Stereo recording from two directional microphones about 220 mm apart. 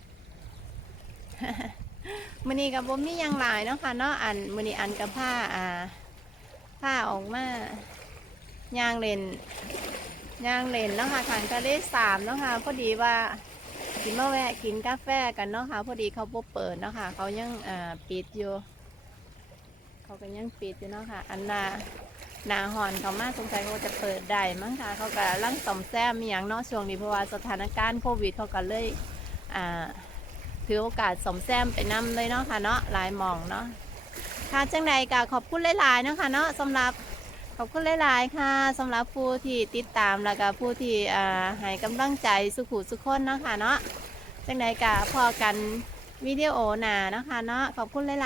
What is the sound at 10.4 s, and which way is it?
Speech, 5° right (ahead or behind).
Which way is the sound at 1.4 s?
5° right (ahead or behind).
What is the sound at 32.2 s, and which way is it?
Speech, centre (ahead or behind).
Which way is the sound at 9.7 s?
35° left (ahead or behind).